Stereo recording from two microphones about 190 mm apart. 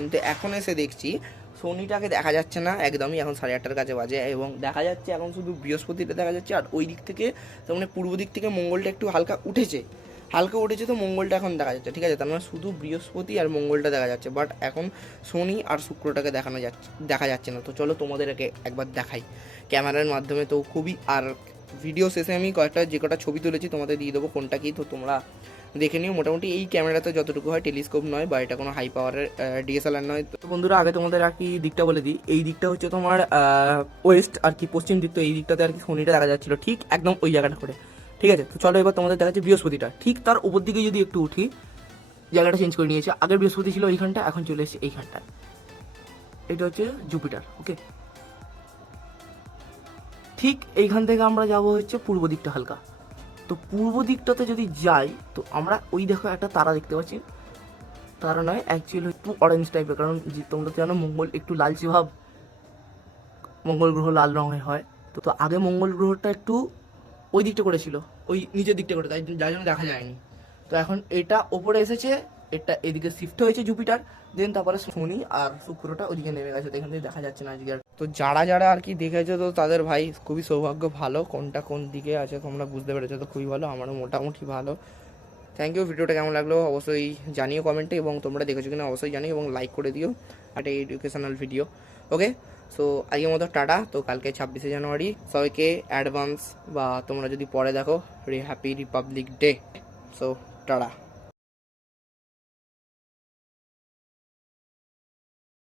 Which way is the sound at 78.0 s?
Centre (ahead or behind).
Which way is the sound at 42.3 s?
20° right (ahead or behind).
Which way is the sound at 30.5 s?
15° right (ahead or behind).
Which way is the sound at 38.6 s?
15° right (ahead or behind).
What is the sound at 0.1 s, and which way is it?
Speech, centre (ahead or behind).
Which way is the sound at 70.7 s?
20° right (ahead or behind).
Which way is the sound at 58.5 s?
15° right (ahead or behind).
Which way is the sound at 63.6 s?
15° right (ahead or behind).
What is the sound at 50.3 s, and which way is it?
Speech, 15° right (ahead or behind).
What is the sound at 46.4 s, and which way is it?
Speech, 15° right (ahead or behind).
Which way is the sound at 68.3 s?
40° right (ahead or behind).